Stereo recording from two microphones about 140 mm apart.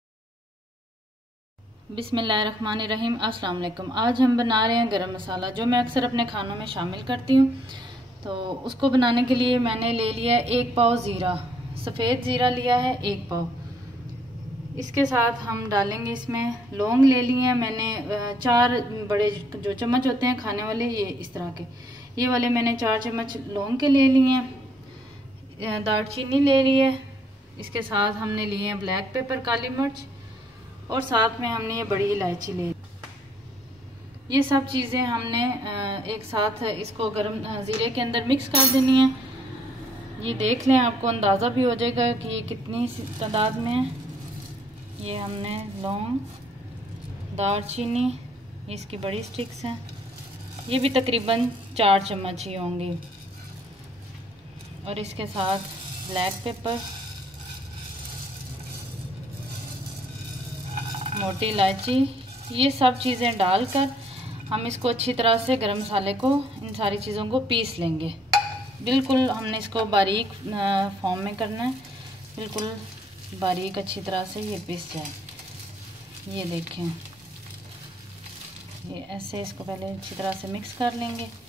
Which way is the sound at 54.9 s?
45° right (ahead or behind).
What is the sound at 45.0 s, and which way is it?
A woman's voice, 45° right (ahead or behind).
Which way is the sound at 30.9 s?
30° right (ahead or behind).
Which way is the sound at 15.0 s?
25° right (ahead or behind).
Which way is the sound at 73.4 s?
35° right (ahead or behind).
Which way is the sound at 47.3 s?
50° right (ahead or behind).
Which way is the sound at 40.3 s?
50° right (ahead or behind).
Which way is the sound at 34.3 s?
35° right (ahead or behind).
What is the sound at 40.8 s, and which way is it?
A woman's voice, 55° right (ahead or behind).